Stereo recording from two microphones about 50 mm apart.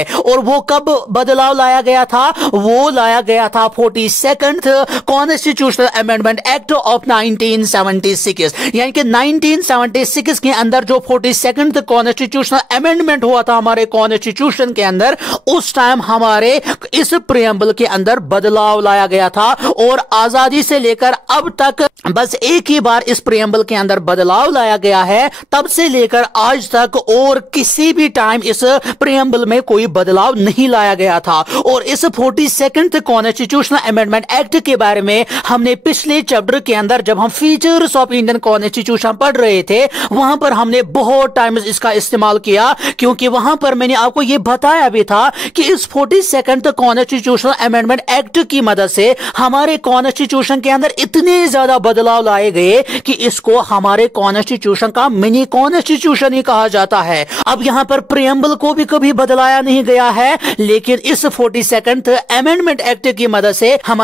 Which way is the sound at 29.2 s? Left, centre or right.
Right.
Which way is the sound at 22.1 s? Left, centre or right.
Centre.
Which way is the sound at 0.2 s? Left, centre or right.
Centre.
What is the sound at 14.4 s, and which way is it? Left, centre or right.
Speech, right.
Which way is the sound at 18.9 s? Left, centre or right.
Centre.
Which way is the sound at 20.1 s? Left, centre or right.
Centre.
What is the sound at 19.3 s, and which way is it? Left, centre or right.
Speech, left.